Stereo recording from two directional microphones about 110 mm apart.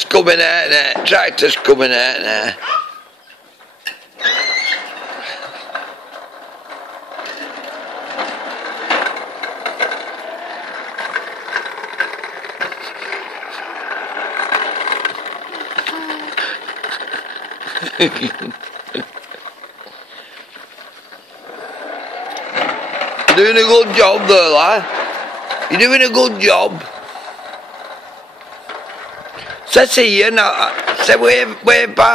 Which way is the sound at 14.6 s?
65° left (ahead or behind).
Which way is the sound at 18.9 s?
15° left (ahead or behind).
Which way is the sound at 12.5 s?
5° left (ahead or behind).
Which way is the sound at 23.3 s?
Centre (ahead or behind).